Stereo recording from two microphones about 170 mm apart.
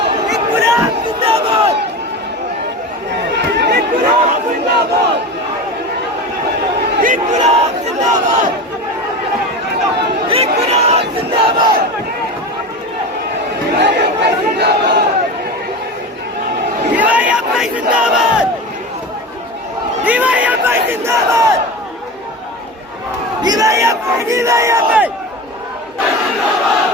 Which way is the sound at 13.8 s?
75° right (ahead or behind).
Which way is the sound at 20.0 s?
10° right (ahead or behind).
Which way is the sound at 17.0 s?
10° right (ahead or behind).